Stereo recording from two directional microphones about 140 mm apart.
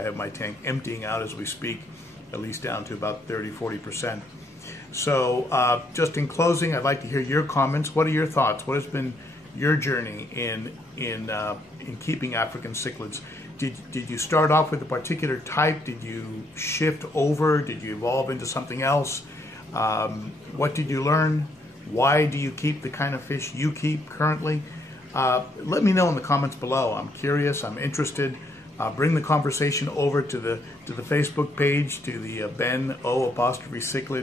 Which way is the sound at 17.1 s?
20° left (ahead or behind).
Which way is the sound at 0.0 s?
20° left (ahead or behind).